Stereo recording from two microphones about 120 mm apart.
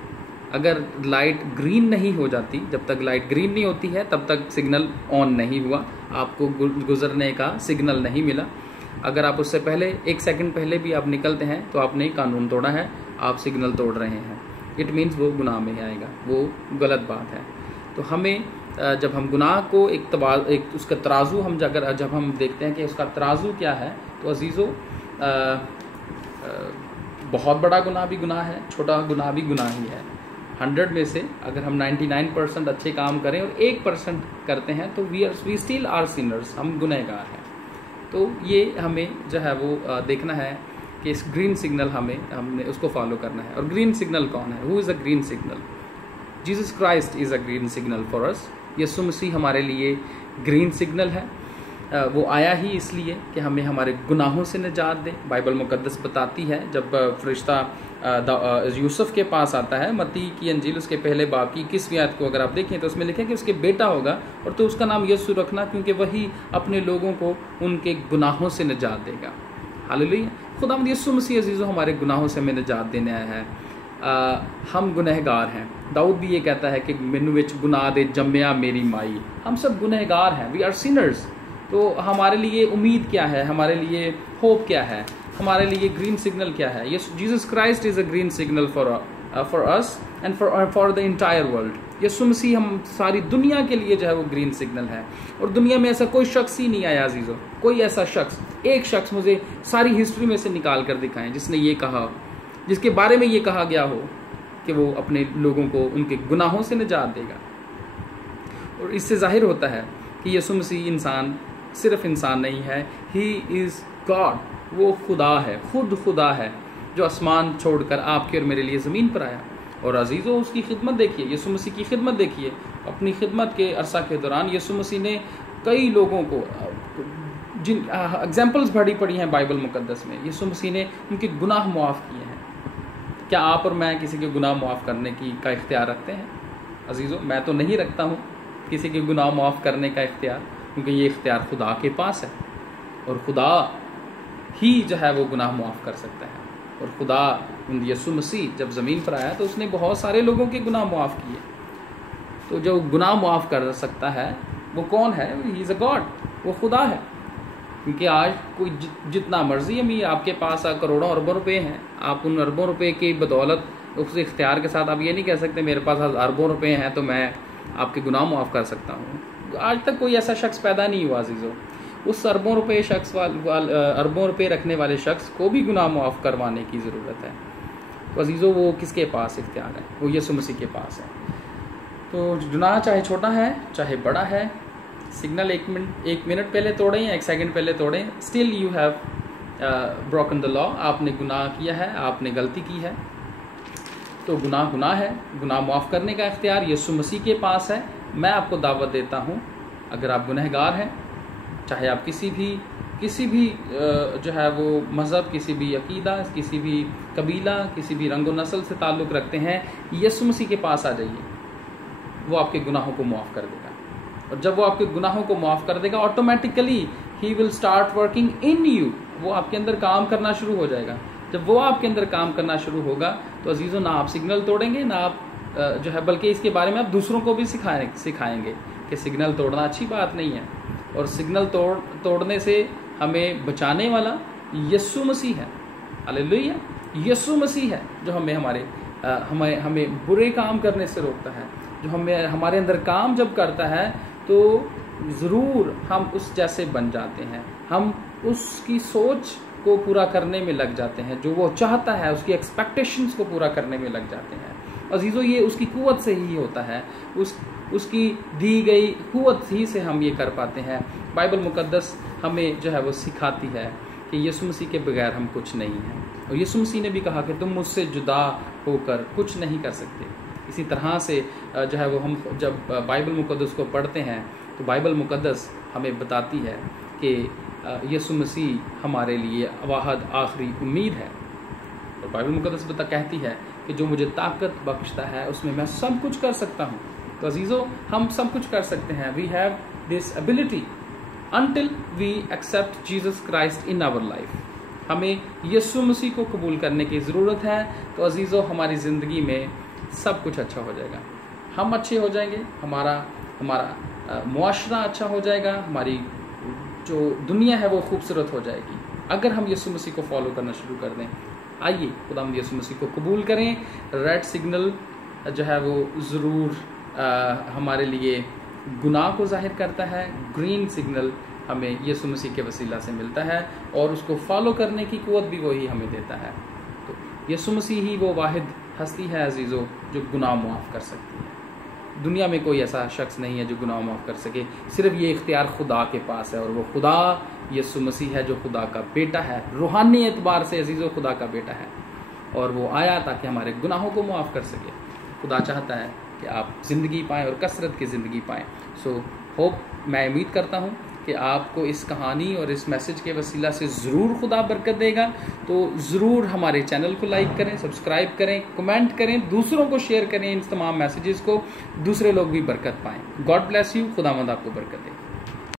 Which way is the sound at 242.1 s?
15° right (ahead or behind).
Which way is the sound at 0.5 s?
Centre (ahead or behind).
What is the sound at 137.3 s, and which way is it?
Speech, 5° right (ahead or behind).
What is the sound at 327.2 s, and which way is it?
Speech, 5° right (ahead or behind).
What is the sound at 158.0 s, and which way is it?
Speech, 5° right (ahead or behind).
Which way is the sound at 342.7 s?
15° right (ahead or behind).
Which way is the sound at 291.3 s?
Centre (ahead or behind).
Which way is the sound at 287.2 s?
5° right (ahead or behind).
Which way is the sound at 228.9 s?
5° right (ahead or behind).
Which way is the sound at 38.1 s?
5° right (ahead or behind).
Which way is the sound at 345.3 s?
5° right (ahead or behind).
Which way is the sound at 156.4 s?
15° right (ahead or behind).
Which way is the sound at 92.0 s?
5° right (ahead or behind).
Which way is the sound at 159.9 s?
Centre (ahead or behind).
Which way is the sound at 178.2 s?
5° right (ahead or behind).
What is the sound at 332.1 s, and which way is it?
Speech, 5° right (ahead or behind).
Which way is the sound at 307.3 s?
5° right (ahead or behind).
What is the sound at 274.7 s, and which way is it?
Speech, 5° right (ahead or behind).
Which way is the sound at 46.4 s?
Centre (ahead or behind).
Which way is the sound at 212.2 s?
5° right (ahead or behind).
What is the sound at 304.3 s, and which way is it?
Speech, 5° right (ahead or behind).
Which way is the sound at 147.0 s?
5° right (ahead or behind).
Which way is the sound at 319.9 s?
5° right (ahead or behind).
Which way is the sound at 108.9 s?
Centre (ahead or behind).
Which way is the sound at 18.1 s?
Centre (ahead or behind).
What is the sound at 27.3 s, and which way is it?
A man's voice, 5° right (ahead or behind).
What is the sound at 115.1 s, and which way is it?
A man's voice, centre (ahead or behind).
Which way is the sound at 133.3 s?
5° right (ahead or behind).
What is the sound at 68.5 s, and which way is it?
Speech, 5° right (ahead or behind).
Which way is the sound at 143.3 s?
5° right (ahead or behind).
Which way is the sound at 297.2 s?
5° right (ahead or behind).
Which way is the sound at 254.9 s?
10° right (ahead or behind).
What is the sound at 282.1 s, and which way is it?
Speech, 5° right (ahead or behind).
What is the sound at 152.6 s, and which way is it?
Speech, centre (ahead or behind).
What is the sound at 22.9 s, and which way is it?
A man's voice, 5° right (ahead or behind).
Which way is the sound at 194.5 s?
5° right (ahead or behind).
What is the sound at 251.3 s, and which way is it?
A woman's voice, 10° right (ahead or behind).